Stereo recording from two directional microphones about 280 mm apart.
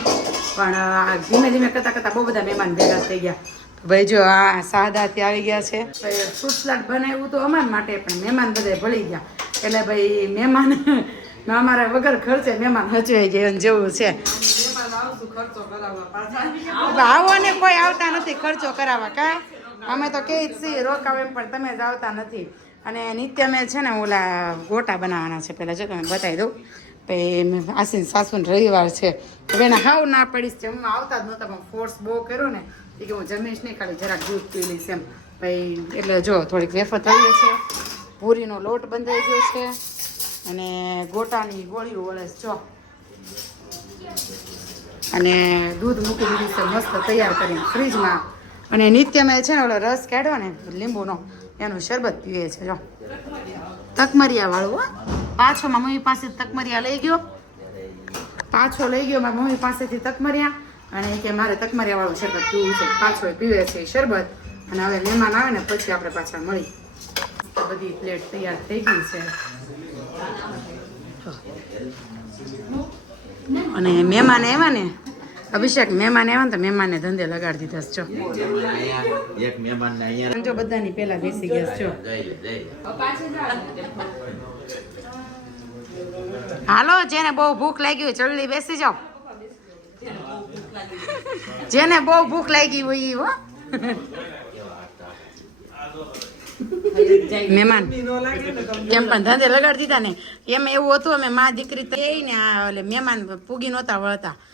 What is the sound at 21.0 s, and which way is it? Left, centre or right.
A woman's voice, centre.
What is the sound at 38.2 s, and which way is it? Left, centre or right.
A woman's voice, centre.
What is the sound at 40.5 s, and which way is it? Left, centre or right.
A woman's voice, centre.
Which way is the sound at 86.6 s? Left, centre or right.
Centre.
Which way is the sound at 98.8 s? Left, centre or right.
Centre.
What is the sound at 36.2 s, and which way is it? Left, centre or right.
Speech, centre.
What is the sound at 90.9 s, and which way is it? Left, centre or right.
A woman's voice, centre.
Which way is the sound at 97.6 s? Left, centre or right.
Right.